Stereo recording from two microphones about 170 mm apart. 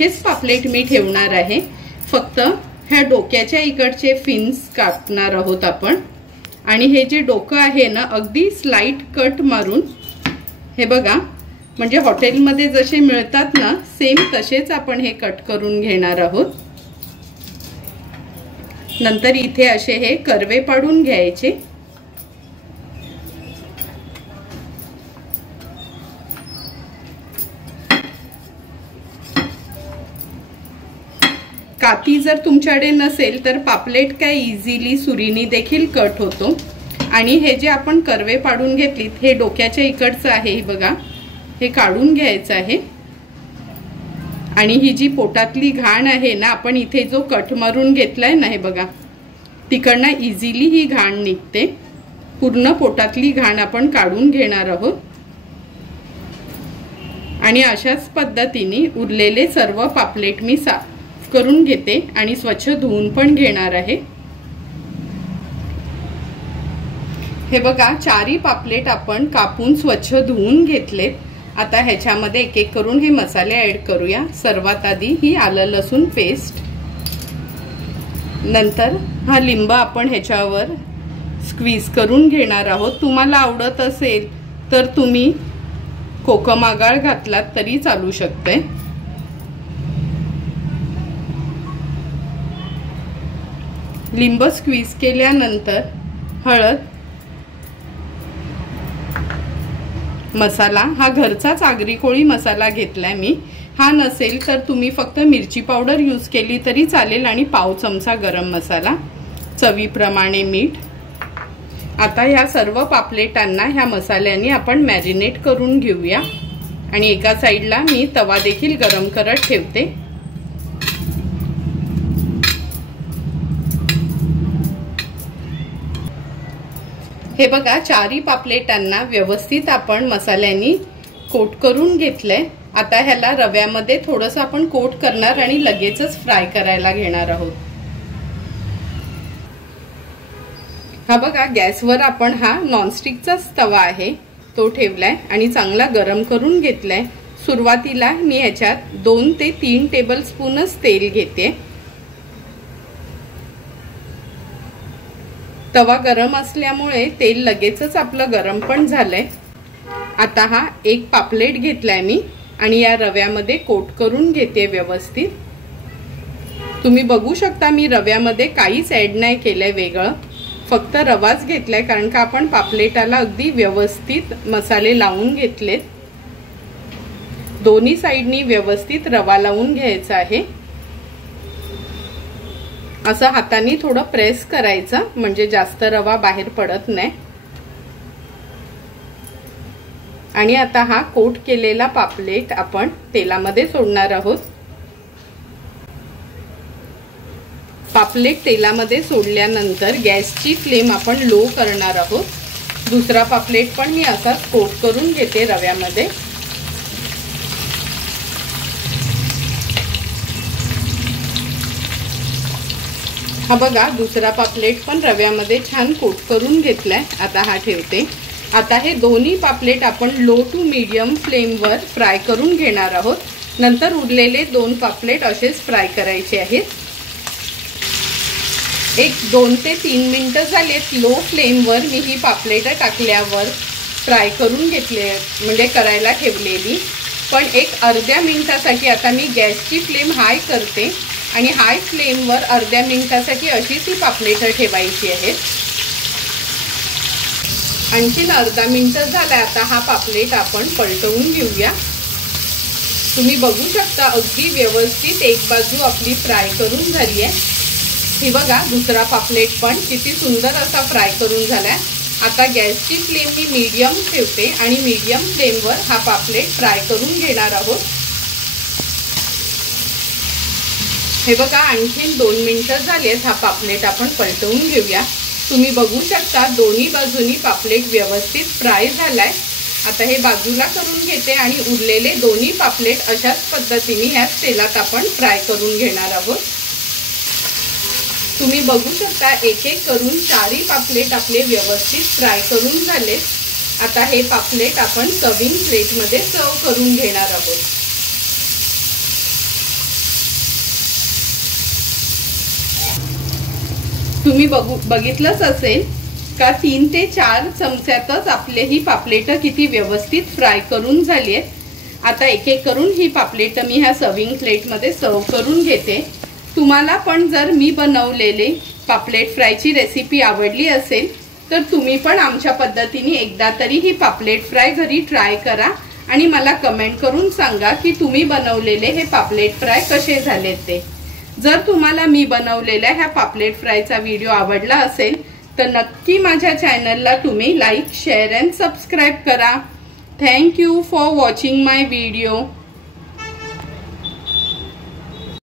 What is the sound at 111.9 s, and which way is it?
A woman's voice, 60° left (ahead or behind).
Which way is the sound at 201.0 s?
45° right (ahead or behind).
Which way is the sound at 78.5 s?
50° left (ahead or behind).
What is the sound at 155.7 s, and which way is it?
A woman's voice, 70° right (ahead or behind).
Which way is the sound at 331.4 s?
65° right (ahead or behind).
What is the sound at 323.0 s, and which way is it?
A woman's voice, 65° right (ahead or behind).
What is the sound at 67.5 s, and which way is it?
A woman's voice, 50° left (ahead or behind).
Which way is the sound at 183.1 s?
85° right.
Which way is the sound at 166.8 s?
70° right (ahead or behind).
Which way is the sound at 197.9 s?
70° right (ahead or behind).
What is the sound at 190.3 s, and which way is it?
Speech, 90° right.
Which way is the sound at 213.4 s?
50° right (ahead or behind).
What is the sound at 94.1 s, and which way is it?
A woman's voice, 45° left (ahead or behind).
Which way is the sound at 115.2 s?
70° left (ahead or behind).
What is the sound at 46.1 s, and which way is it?
A woman's voice, 60° right (ahead or behind).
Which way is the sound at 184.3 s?
75° right (ahead or behind).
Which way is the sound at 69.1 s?
50° left (ahead or behind).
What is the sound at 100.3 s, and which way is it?
A woman's voice, 45° left (ahead or behind).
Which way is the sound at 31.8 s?
75° right (ahead or behind).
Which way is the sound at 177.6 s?
80° right.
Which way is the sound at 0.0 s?
50° right (ahead or behind).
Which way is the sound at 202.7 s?
10° right (ahead or behind).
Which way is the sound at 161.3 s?
70° right (ahead or behind).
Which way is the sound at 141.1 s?
65° right (ahead or behind).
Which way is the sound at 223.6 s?
65° right (ahead or behind).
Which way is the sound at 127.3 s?
55° right (ahead or behind).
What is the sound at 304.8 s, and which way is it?
A woman's voice, 50° right (ahead or behind).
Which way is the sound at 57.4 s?
55° right (ahead or behind).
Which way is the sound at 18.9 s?
65° right (ahead or behind).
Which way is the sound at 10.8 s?
50° right (ahead or behind).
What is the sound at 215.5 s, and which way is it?
Frying, 60° right (ahead or behind).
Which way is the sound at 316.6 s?
65° right (ahead or behind).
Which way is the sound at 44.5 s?
60° right (ahead or behind).